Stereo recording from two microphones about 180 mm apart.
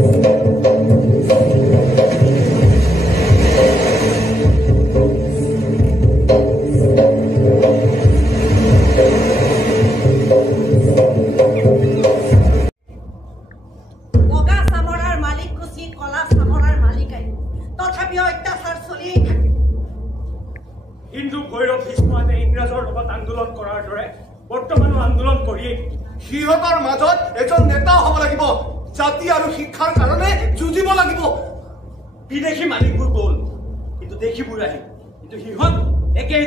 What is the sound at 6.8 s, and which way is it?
Music, 45° left (ahead or behind).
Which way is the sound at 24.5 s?
Centre (ahead or behind).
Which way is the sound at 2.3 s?
60° left (ahead or behind).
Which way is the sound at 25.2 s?
Centre (ahead or behind).